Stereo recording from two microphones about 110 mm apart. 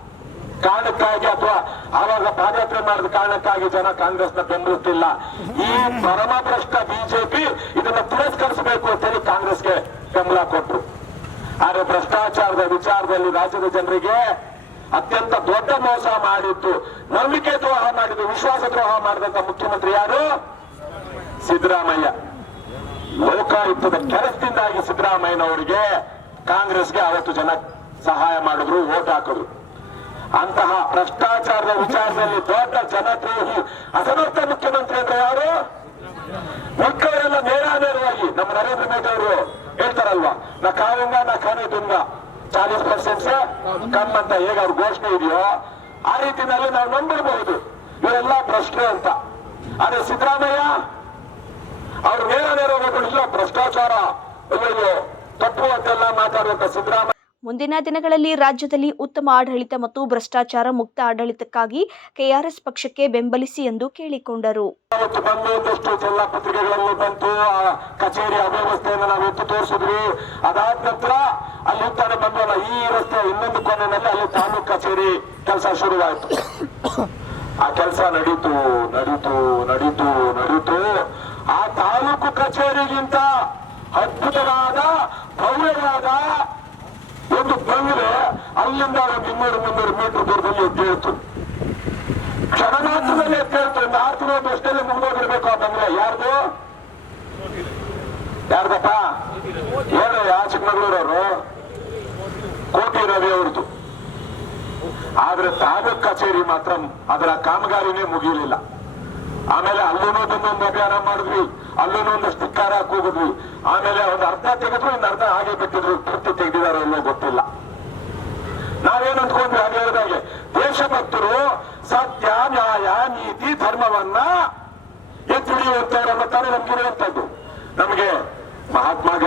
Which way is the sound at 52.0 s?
25° left (ahead or behind).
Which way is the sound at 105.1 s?
20° left (ahead or behind).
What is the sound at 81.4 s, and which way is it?
Music, 25° left (ahead or behind).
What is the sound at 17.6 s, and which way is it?
A man's voice, 25° left (ahead or behind).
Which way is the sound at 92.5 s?
20° left (ahead or behind).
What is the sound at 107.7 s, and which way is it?
Horse, 20° left (ahead or behind).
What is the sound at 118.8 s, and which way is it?
A man's voice, 20° left (ahead or behind).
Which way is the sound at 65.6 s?
25° left (ahead or behind).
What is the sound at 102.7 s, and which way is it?
Speech, 20° left (ahead or behind).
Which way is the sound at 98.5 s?
25° left (ahead or behind).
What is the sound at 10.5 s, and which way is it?
Vehicle, 35° left (ahead or behind).